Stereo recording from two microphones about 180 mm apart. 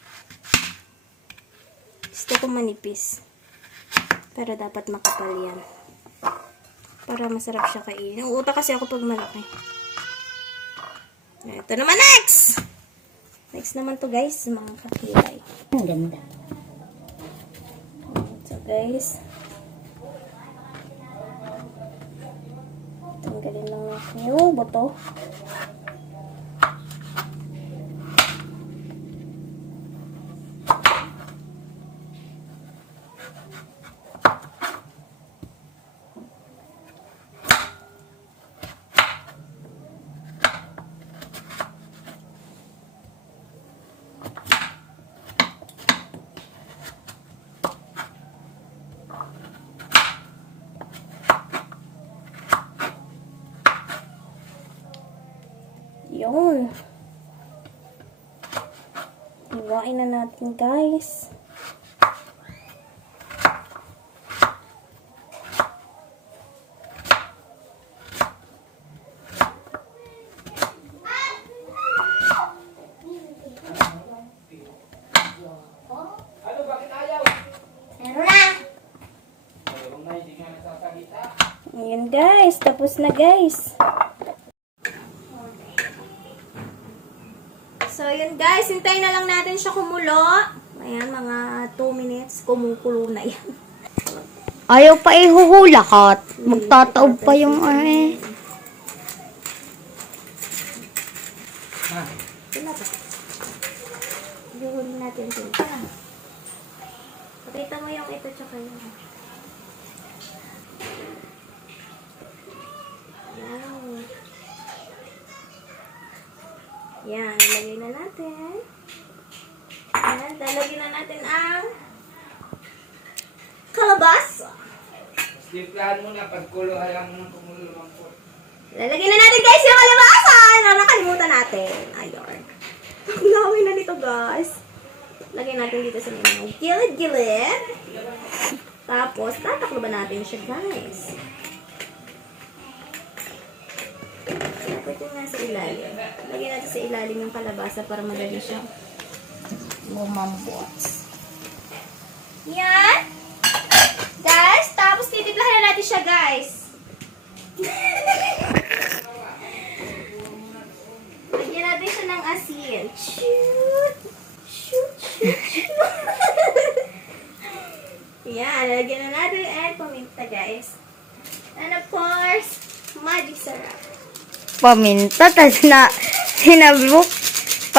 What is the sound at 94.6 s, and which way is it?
A woman's voice, 20° right (ahead or behind).